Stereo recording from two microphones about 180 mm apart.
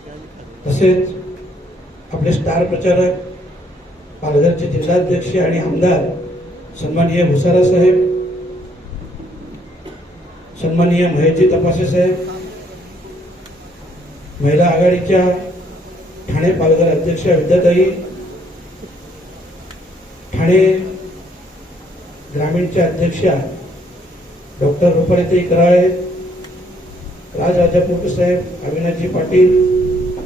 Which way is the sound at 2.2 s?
40° left (ahead or behind).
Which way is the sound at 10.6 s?
40° left (ahead or behind).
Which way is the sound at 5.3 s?
40° left (ahead or behind).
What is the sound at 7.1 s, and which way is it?
A man's voice, 40° left (ahead or behind).